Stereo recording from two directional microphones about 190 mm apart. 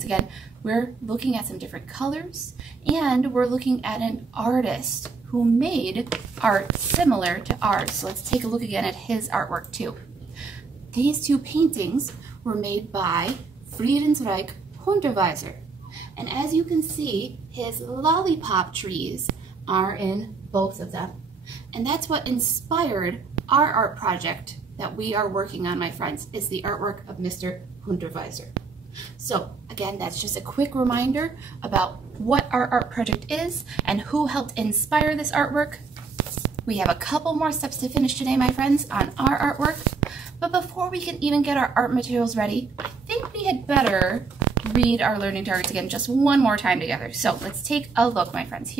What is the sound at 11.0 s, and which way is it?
A woman's voice, 10° right (ahead or behind).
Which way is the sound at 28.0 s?
20° right (ahead or behind).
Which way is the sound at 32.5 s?
Centre (ahead or behind).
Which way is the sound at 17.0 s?
20° right (ahead or behind).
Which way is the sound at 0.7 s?
Centre (ahead or behind).